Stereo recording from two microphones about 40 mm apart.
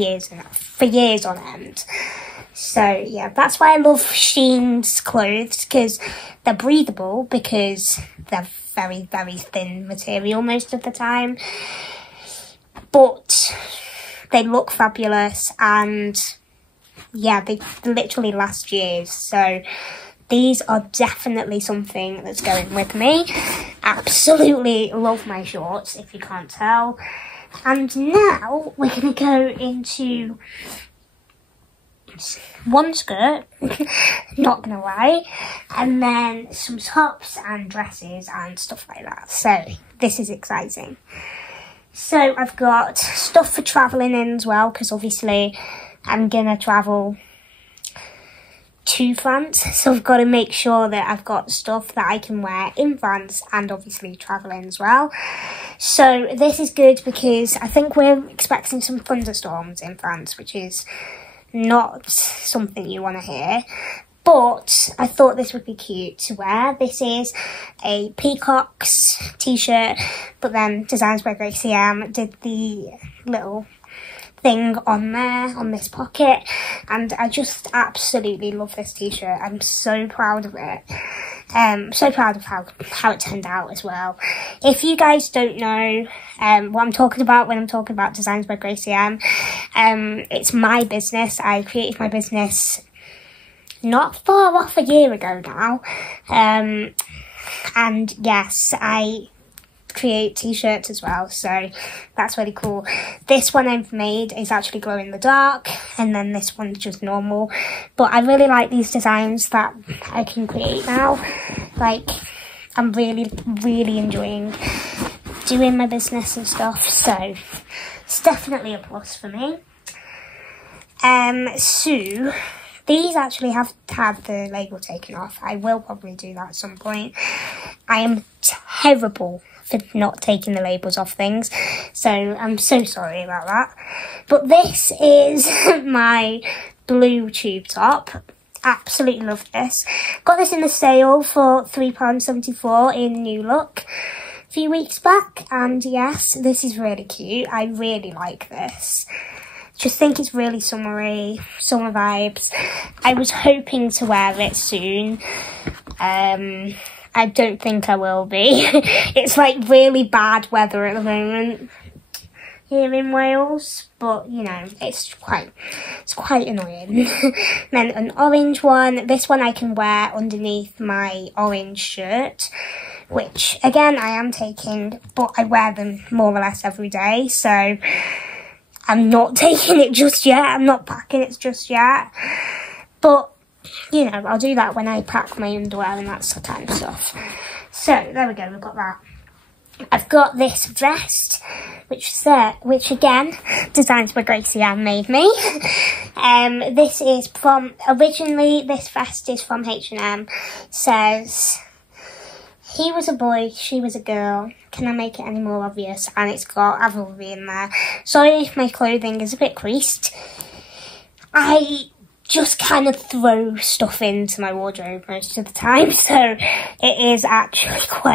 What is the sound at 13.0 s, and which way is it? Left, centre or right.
Speech, centre.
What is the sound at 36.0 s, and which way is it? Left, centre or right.
A woman's voice, right.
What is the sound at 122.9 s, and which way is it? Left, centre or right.
Speech, right.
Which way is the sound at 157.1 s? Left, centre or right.
Left.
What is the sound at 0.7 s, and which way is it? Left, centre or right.
Speech, centre.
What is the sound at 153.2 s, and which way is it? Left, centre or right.
A woman's voice, left.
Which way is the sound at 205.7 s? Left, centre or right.
Centre.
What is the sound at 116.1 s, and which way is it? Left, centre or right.
Speech, right.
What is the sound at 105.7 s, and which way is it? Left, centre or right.
A woman's voice, left.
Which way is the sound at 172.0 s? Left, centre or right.
Centre.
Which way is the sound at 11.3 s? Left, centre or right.
Centre.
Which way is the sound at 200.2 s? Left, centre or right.
Centre.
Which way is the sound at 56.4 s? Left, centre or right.
Right.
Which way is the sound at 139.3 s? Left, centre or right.
Right.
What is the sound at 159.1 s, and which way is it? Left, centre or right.
A woman's voice, centre.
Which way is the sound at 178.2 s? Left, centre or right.
Right.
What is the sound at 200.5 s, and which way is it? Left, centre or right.
Speech, centre.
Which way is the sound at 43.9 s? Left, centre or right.
Right.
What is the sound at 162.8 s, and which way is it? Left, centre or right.
Speech, centre.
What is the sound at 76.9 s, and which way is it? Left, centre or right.
Speech, left.